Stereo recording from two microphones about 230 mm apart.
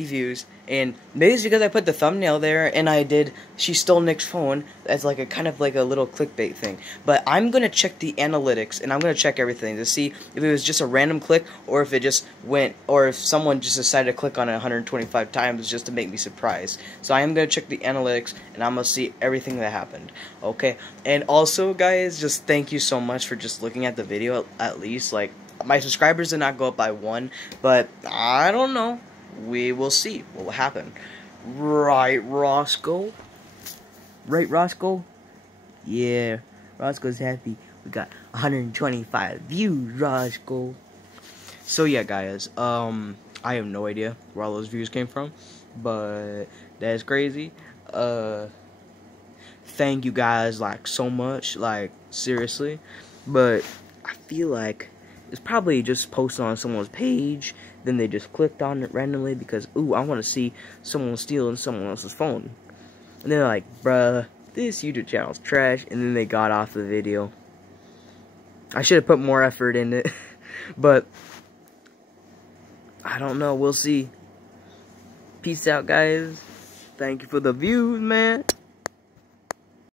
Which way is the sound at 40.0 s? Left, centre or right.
Centre.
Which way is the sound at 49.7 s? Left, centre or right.
Centre.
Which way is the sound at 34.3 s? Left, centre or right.
Centre.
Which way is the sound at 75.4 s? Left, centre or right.
Centre.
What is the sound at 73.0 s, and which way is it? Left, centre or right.
Speech, centre.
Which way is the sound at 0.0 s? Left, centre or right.
Centre.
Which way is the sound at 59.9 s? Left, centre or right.
Centre.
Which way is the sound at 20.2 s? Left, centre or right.
Centre.